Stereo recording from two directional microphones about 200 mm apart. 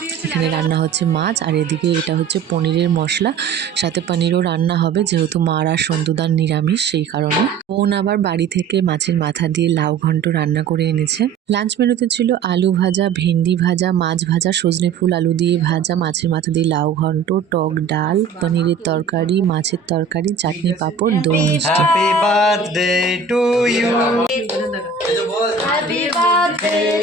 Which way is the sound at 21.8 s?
5° left (ahead or behind).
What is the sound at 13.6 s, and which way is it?
Speech, 60° right (ahead or behind).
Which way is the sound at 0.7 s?
55° right (ahead or behind).